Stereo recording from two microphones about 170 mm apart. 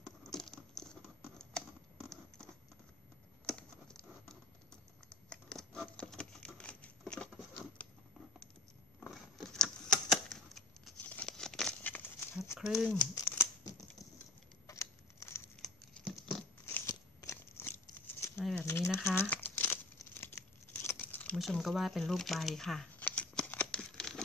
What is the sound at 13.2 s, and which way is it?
Scissors, 15° left (ahead or behind).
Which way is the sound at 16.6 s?
15° left (ahead or behind).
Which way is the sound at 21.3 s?
Centre (ahead or behind).